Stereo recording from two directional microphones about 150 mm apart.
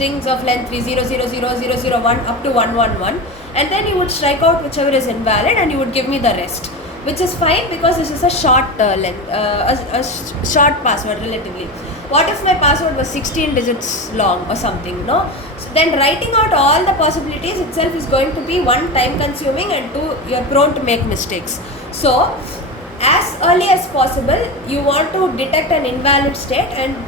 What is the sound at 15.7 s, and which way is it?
A woman's voice, 40° left (ahead or behind).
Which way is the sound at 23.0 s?
45° left (ahead or behind).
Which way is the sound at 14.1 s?
50° left (ahead or behind).